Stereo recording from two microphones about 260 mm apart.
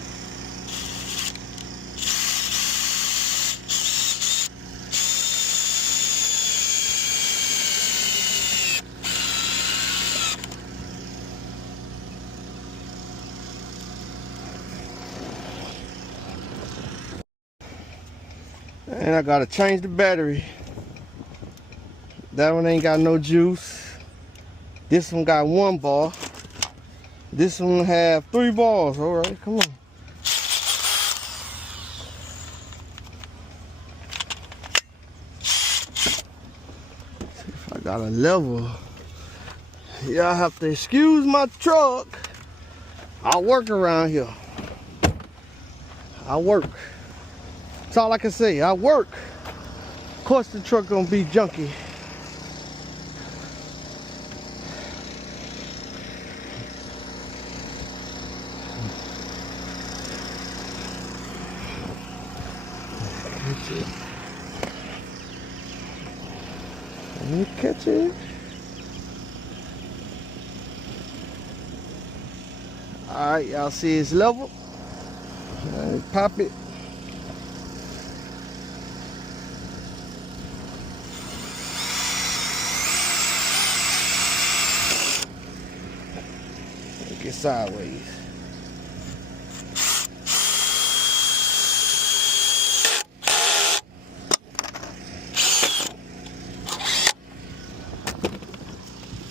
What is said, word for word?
And I gotta change the battery. That one ain't got no juice. This one got one ball. This one have three balls. All right, come on. See if I got a level. Y'all have to excuse my truck. I work around here. I work. That's all I can say. I work. Of course the truck gonna be junky. Catch it. Let me catch it. Alright, y'all see it's level. Right, pop it. Get sideways.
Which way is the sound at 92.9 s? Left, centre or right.
Centre.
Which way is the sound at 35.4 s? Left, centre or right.
Centre.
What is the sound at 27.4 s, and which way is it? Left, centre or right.
Speech, centre.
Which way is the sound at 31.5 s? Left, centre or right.
Centre.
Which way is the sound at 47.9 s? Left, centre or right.
Centre.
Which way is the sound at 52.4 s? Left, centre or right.
Centre.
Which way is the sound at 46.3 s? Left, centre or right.
Centre.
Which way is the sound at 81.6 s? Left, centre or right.
Centre.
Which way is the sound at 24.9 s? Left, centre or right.
Centre.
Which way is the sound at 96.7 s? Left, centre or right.
Centre.